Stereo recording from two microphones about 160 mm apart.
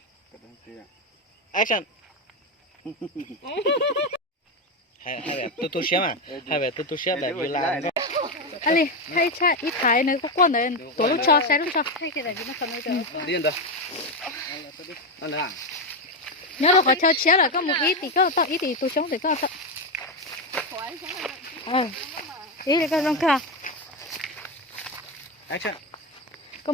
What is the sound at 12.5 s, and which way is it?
Speech, 90° left.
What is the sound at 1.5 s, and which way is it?
Speech, 55° left (ahead or behind).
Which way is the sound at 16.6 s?
50° left (ahead or behind).